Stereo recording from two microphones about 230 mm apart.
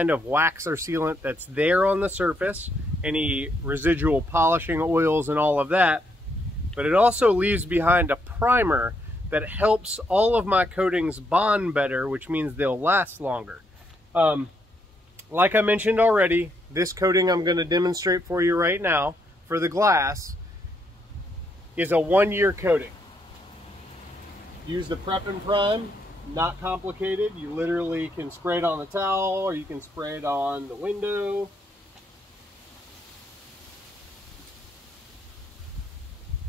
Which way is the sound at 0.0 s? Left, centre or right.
Centre.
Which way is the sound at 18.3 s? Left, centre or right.
Centre.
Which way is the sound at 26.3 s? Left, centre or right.
Centre.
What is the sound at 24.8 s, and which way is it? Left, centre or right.
Speech, centre.